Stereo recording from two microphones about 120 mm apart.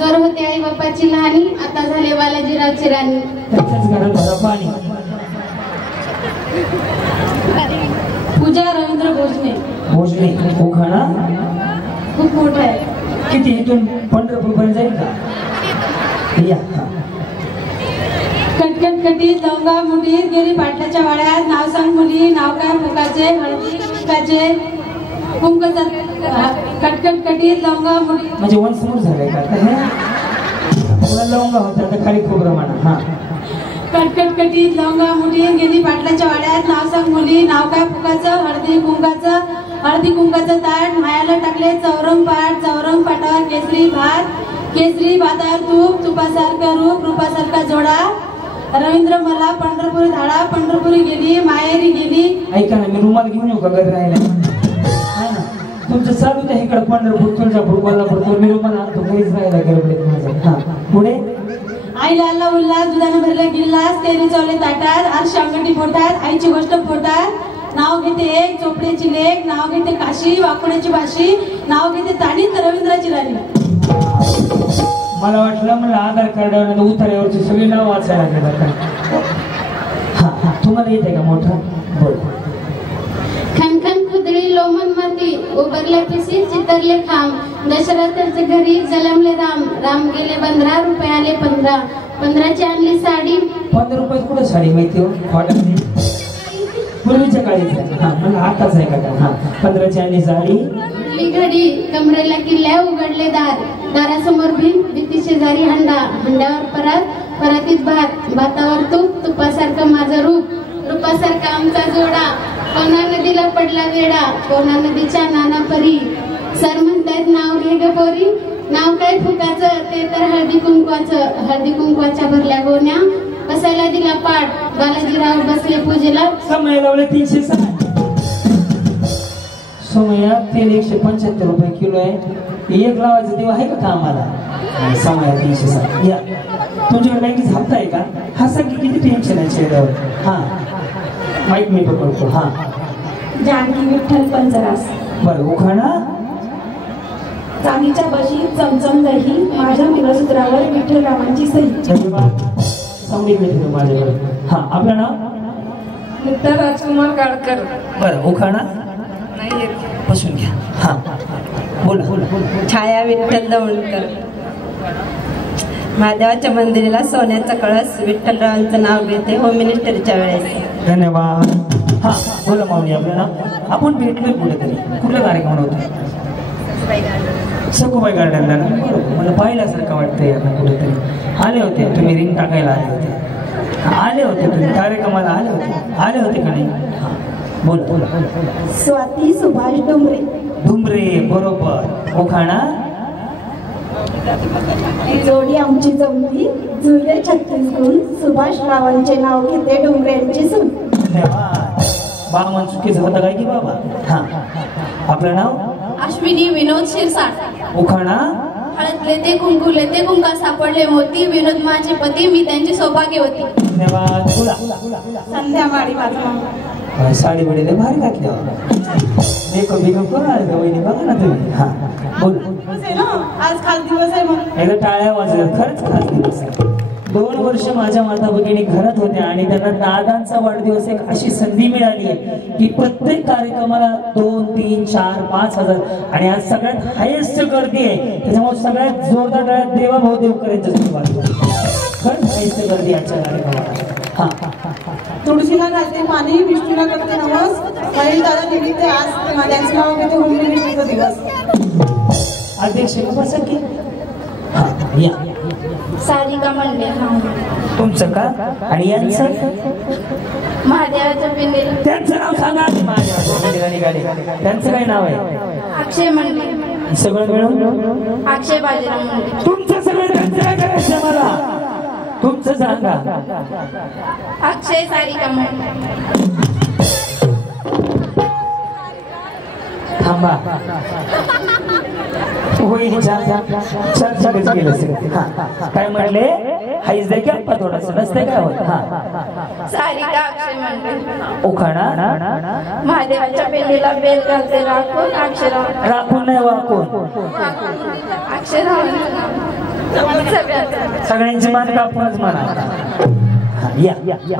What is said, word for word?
तर होते आई बापाची लहानी, आता झाले बालाजीरावची राणी. पूजा रवींद्र भोजने. भोजने उखाणा खूप मोठा आहे. किती इथून पंढरपूर पर्यंत जाईल का? या कटकट कटी लवंगा मुठी गेली पाटलाच्या वाड्यात. नाव सांग मुली, नाव काय फुकाचे हळदी फुकाचे कुंकचा. कटकट कटी लवंगा मुठी म्हणजे वन समोर झालंय का? लवंगा होता तर खाली खोबरं म्हणा. हा कटकट कटी लवंगा मुठी गेली पाटलाच्या वाड्यात. नाव सांग मुली, नाव काय फुकाचं हळदी कुंकाचं. हळदी कुंकाचं ताट मायाला टाकले चौरंग पाट. चौरंग पाटावर केसरी भात. केसरी भातावर तूप. तुपासारखा रूप रूपासारखा जोडा. रवींद्र मला पंढरपुरी धाडा. पंढरपुरी गेली माहेरी गेली. ऐका ना, मी रुमाल घेऊन येऊ का? घरी राहिला तुमचं चालू आहे इकडे पंढरपूर तुळजापूर कोल्हापूर. मी रुमाल आणतो, काहीच राहिला गडबडीत माझं. हा पुढे आईला आला उल्हास दुधानं भरला गिल्लास. तेरी चवले ताटात आरशी अंगठी पोटात. आईची गोष्ट पोटात. नाव घेते एक चोपड्याची लेक. नाव घेते काशी वाकुड्याची भाशी. नाव घेते ताणीत रवींद्राची राणी. मला वाटलं मला आधार कार्डावर उतार्यावरची सगळी नाव वाचायला लागले. हा हा तुम्हाला येते का मोठा? बोल. खनखन खुदळी लोमन माती. उबरले पिसी चितरले खांब. दशरथाच्या घरी जलमले राम. राम गेले पंधरा रुपये आले पंधरा. पंधराची आणली साडी. पंधरा रुपयात कुठं साडी माहिती हो? पूर्वीच्या काळीच. हा मला आताच आहे का? हा पंधराची आणली साडी. घडी कमरेला किल्ल्या उघडले दार. दारासमोर भिंत भीती शेजारी हंडा. हंड्यावर परत परातीत भात. भातावर तूप. तुपासारखं माझं रूप रूपासारखा आमचा जोडा. कोणा नदीला पडला वेडा. कोणा नदीच्या नाना परी. सर म्हणतायत नाव घे ग पोरी. नाव काय फुकाचं ते तर हळदी कुंकवाचं. हळदी कुंकवाच्या भरल्या गोण्या. बसायला दिला पाठ. बालाजीराव बसले पूजेला. समय लावले तीनशे सहा. समया तेल एकशे पंच्याहत्तर रुपये किलो आहे. एक लावायचं तेव्हा आहे का आम्हाला? समया तीनशे सहा. या तुमच्याकडे काही झापता आहे का? हा सगळी किती टेन्शन आहे चेहऱ्यावर. हा माईक मी पकडतो. हा जानकी विठ्ठल पंचरास. बरं उखाणा. चांदीच्या बशी चमचम दही. माझ्या मंगळसूत्रावर विठ्ठल रामांची सही. माझ्याकडे. हा आपलं नाव मुक्ता राजकुमार गाडकर. बरं, उखाणा नाही येत. बसून घ्या. हा बोला. छाया विठ्ठल दवणकर. महादेवाच्या मंदिराला सोन्याचा कळस विठ्ठलरावांचं नाव घेते होम मिनिस्टरच्या वेळेस. धन्यवाद. हा बोला माऊली. आपल्याला आपण भेटलोय कुठेतरी, कुठल्या कार्यक्रमाला होतो? सखुबाई गार्डनला ना. बरोबर, मला पाहिल्यासारखं वाटतंय आता कुठेतरी. आले होते तुम्ही, रिंग टाकायला आले होते. आले होते तुम्ही कार्यक्रमाला, आले होते आले होते का नाही? बोल बोला. स्वाती सुभाष डुमरे. डुमरे, बरोबर. उखाणा. जोडी आमची जमली जुळे छत्तीस गुण सुभाष रावांचे नाव घेते डुमरेंची सून. बामन चुकीचं होतं काय की बाबा? हा, आपलं नाव? अश्विनी विनोद शिरसाट. उखाणा. हळद लेते कुंकू लेते कुंका सापडले मोती विनोद माझे पती मी त्यांची सौभाग्यवती. धन्यवाद. संध्या माडी माझा. साडी बिडीले भारी घातली. मेकअप बिकअप करून आले का वहिनी? बघा ना तुम्ही. हा बोल. आज खास दिवस आहे मग एकदा टाळ्या वाजवल्या. खरंच खास दिवस आहे. दोन वर्ष माझ्या माता भगिनी घरात होत्या आणि त्यांना दादांचा वाढदिवस एक अशी संधी मिळाली आहे की प्रत्येक कार्यक्रमाला दोन तीन चार पाच हजार आणि आज सगळ्यात हायेस्ट गर्दी आहे. त्याच्यामुळे सगळ्यात जोरदार टाळ्या देवा भाऊदेव करायचं. खरंच हायेस्ट गर्दी आजच्या कार्यक्रमाला. हा तुळशीला घालते पाणी विष्णूला करते नमस काही दादा निमित्त आज माझ्याच नाव घेते होम मिनिस्टरचा दिवस. अध्यक्ष बसा की. हा या. सारिका म्हणले. तुमचं का? आणि यांचं? महादेवाच्या पिंडीला. त्यांचं नाव सांगा. त्यांचं काय नाव आहे? अक्षय म्हणले. सगळं मिळून अक्षय बाजीराव म्हणले. तुमचं सगळं त्यांचं काय करायचं मला? तुमचं सांगा. अक्षय सारिका म्हणले. थांबा. काय म्हणले? हाईच दे की अप्पा थोडासा नसते काय होत? सारिका अक्षय म्हणले. उखाणा. महादेवाच्या पेंडीला बेल घालते राखून अक्षरराव. राखून नाही वाकून. अक्षरराव. सगळ्यांची मान कापूनच म्हणा. या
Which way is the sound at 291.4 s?
15° right (ahead or behind).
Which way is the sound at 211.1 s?
15° right (ahead or behind).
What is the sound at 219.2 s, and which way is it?
A woman's voice, 20° right (ahead or behind).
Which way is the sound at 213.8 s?
15° right (ahead or behind).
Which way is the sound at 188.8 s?
10° right (ahead or behind).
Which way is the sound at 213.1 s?
45° left (ahead or behind).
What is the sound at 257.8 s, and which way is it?
A woman's voice, 15° right (ahead or behind).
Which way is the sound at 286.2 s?
15° right (ahead or behind).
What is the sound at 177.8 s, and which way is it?
A woman's voice, 10° right (ahead or behind).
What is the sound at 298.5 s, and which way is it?
A woman's voice, 15° right (ahead or behind).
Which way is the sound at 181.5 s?
10° right (ahead or behind).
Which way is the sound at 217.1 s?
15° right (ahead or behind).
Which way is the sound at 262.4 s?
15° right (ahead or behind).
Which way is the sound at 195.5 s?
15° right (ahead or behind).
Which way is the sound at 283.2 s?
45° right (ahead or behind).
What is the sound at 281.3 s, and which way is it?
Chatter, 35° left (ahead or behind).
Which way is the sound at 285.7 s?
25° right (ahead or behind).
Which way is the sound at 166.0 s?
15° right (ahead or behind).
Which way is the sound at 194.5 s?
35° left (ahead or behind).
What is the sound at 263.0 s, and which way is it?
Music, 40° right (ahead or behind).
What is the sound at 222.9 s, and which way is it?
A woman's voice, 20° right (ahead or behind).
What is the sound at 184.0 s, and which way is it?
A woman's voice, 10° right (ahead or behind).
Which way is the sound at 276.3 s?
15° right (ahead or behind).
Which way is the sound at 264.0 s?
40° right (ahead or behind).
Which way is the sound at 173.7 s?
15° right (ahead or behind).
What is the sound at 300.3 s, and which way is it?
Speech, 20° right (ahead or behind).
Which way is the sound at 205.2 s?
15° right (ahead or behind).